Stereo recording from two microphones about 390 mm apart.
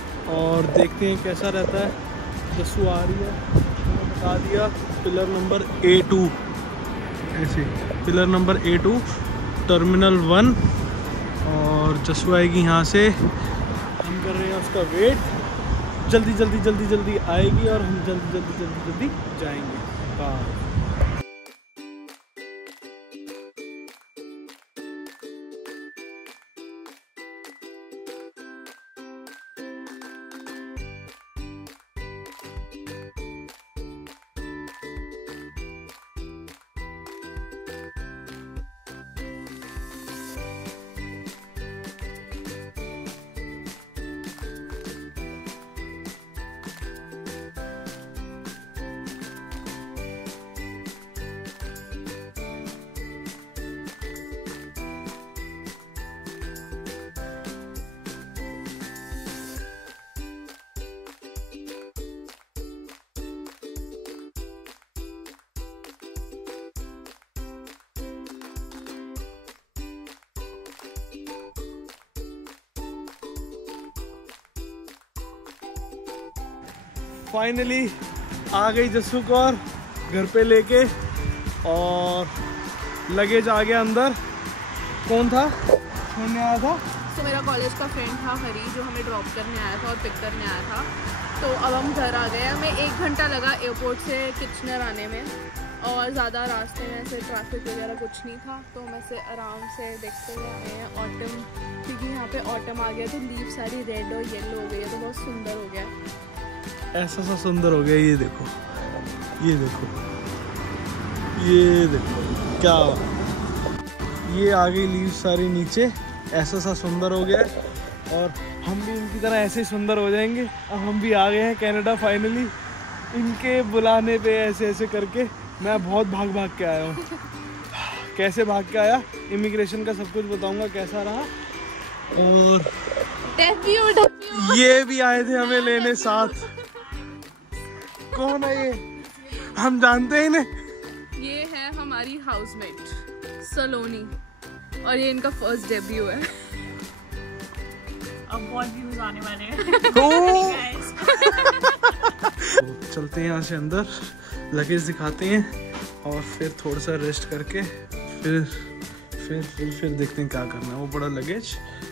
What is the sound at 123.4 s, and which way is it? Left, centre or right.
Speech, centre.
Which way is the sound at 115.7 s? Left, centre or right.
Centre.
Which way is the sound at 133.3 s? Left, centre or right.
Centre.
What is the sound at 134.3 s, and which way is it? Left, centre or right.
Speech, centre.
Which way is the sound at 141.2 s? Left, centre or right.
Right.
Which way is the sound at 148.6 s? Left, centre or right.
Centre.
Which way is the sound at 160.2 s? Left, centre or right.
Centre.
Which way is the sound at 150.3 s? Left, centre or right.
Centre.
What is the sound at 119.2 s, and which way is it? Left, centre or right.
Speech, centre.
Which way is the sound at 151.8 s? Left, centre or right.
Centre.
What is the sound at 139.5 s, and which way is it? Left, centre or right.
Speech, centre.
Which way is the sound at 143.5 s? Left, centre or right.
Right.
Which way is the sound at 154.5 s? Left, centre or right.
Centre.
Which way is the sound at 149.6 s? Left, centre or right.
Right.